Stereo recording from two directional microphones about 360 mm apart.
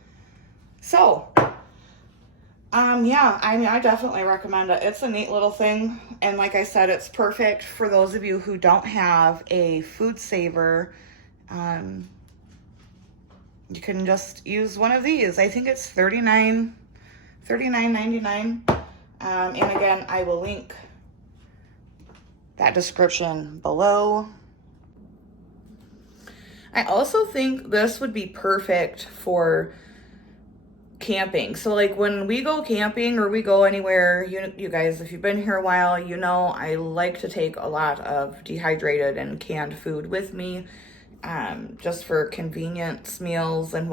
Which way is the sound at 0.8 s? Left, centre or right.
Right.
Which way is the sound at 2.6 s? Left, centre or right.
Centre.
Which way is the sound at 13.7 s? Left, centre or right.
Right.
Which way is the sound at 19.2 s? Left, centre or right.
Centre.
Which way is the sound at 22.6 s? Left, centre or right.
Right.